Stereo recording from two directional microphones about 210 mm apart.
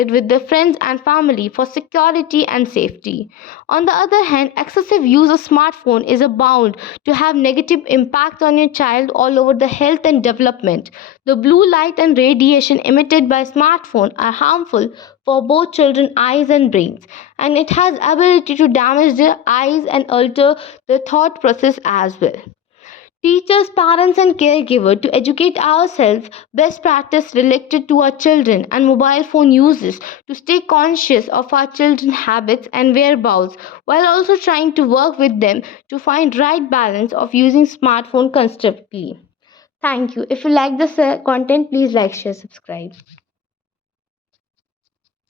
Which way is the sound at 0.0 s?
45° left (ahead or behind).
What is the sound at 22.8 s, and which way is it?
Speech, 35° left (ahead or behind).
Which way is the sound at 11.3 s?
50° left (ahead or behind).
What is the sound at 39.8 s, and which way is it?
A woman's voice, 5° left (ahead or behind).